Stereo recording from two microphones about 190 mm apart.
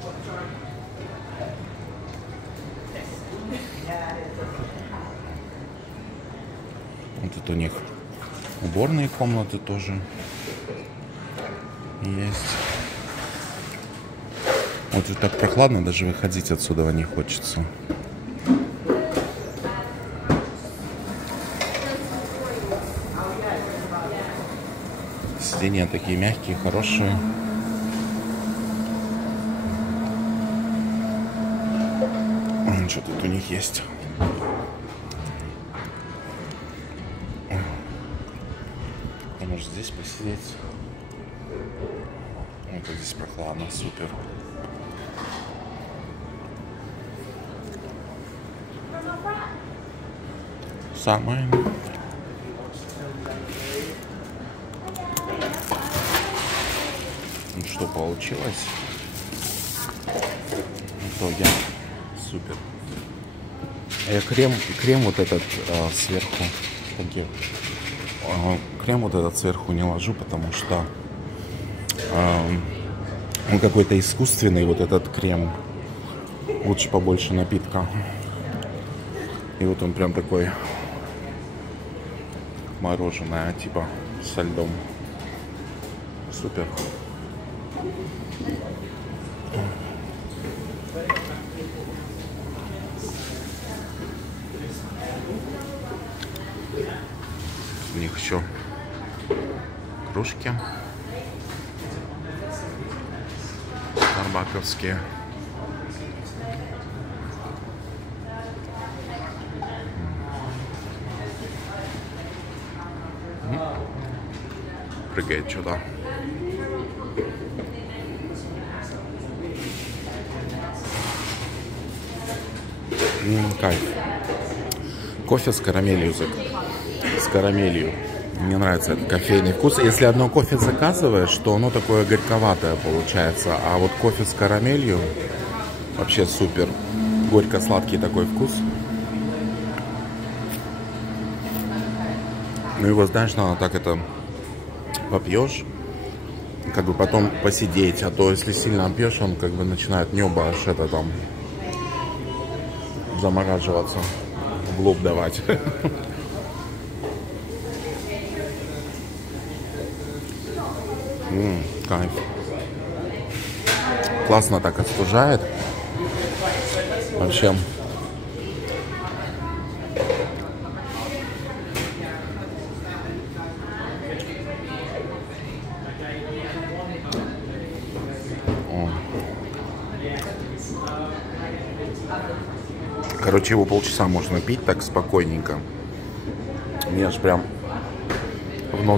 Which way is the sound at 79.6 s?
15° right (ahead or behind).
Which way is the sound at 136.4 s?
10° right (ahead or behind).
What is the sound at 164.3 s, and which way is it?
Speech, 15° right (ahead or behind).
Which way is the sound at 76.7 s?
25° right (ahead or behind).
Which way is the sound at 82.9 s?
5° right (ahead or behind).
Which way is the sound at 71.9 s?
40° right (ahead or behind).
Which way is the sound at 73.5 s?
40° right (ahead or behind).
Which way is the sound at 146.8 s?
15° right (ahead or behind).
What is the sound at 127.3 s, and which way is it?
Speech, 10° right (ahead or behind).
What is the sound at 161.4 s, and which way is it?
Speech, 5° right (ahead or behind).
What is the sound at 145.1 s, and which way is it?
Speech, 5° right (ahead or behind).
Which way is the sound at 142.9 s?
15° right (ahead or behind).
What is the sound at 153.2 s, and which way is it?
Speech, 10° right (ahead or behind).